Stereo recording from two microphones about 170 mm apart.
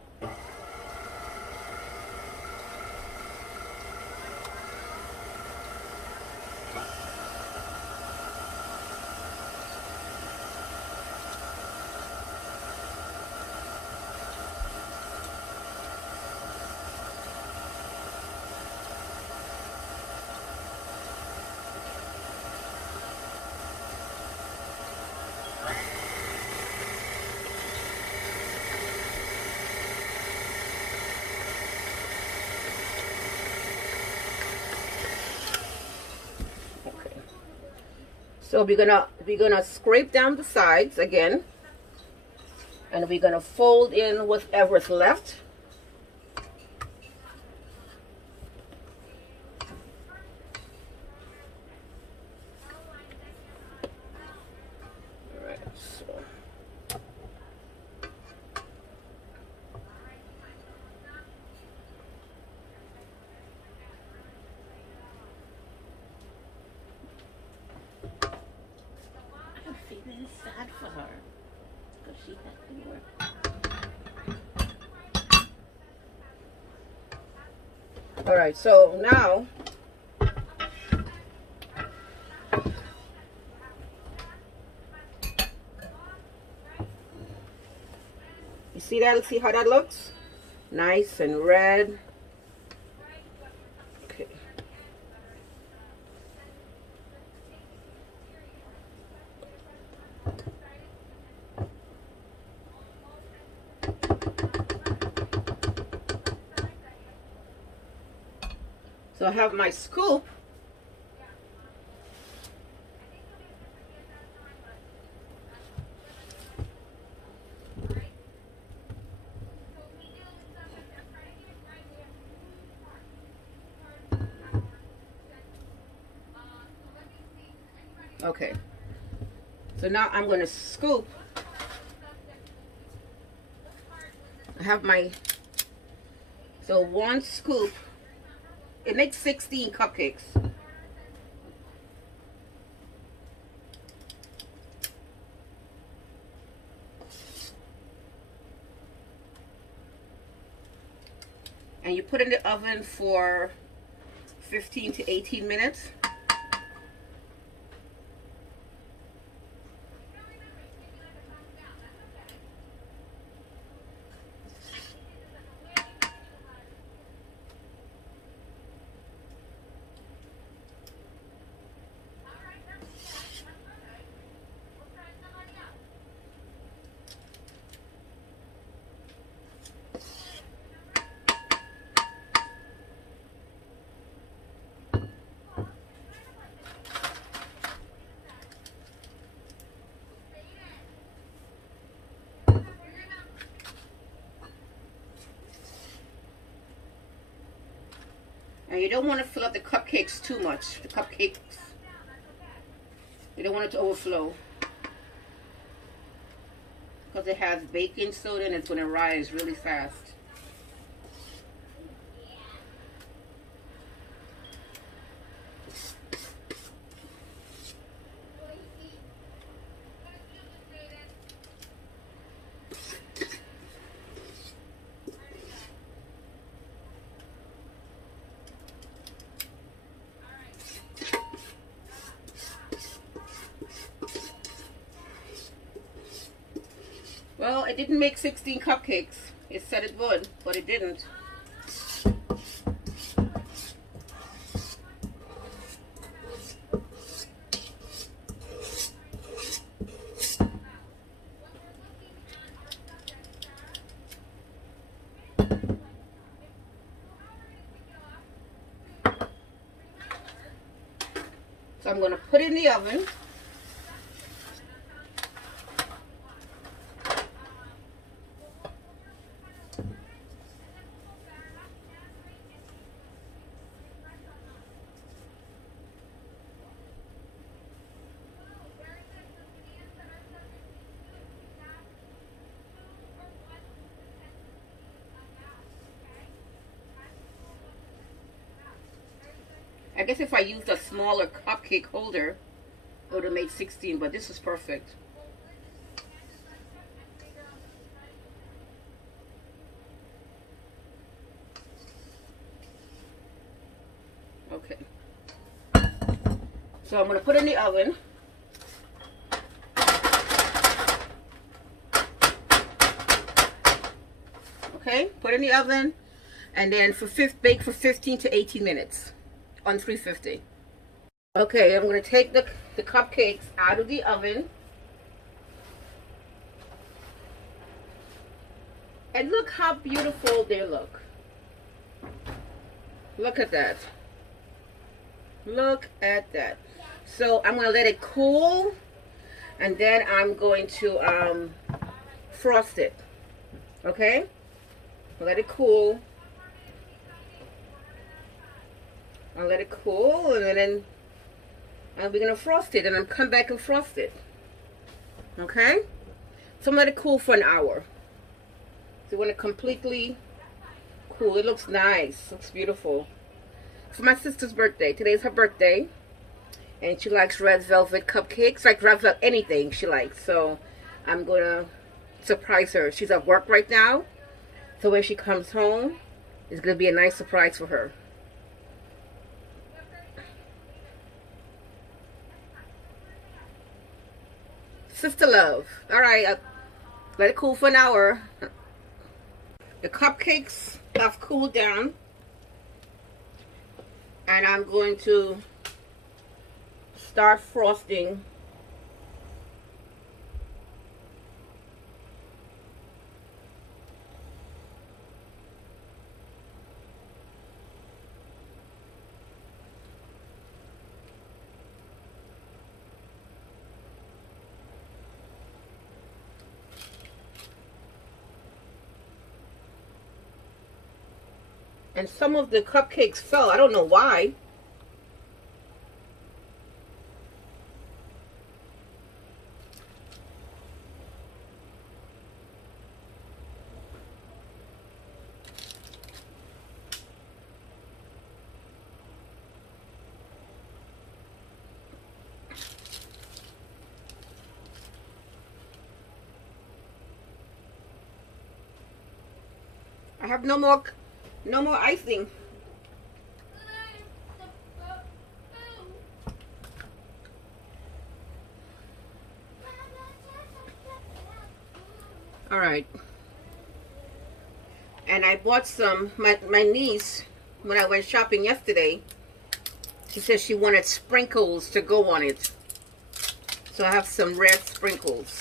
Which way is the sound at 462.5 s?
75° right (ahead or behind).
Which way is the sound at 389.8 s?
65° right (ahead or behind).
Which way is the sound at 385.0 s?
60° right (ahead or behind).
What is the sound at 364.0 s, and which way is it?
Speech, 65° right (ahead or behind).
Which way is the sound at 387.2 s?
85° right.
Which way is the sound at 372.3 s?
65° right (ahead or behind).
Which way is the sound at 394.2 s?
75° right (ahead or behind).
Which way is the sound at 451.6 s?
65° right (ahead or behind).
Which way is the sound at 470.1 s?
65° right (ahead or behind).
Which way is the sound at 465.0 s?
80° right.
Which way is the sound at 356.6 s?
55° right (ahead or behind).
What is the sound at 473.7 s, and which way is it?
Speech, 65° right (ahead or behind).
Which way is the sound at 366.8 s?
65° right (ahead or behind).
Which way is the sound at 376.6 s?
65° right (ahead or behind).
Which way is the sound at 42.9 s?
5° right (ahead or behind).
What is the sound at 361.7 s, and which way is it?
Speech, 65° right (ahead or behind).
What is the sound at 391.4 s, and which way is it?
A woman's voice, 65° right (ahead or behind).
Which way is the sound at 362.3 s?
50° right (ahead or behind).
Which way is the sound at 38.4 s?
50° right (ahead or behind).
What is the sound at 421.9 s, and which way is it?
Speech, 40° right (ahead or behind).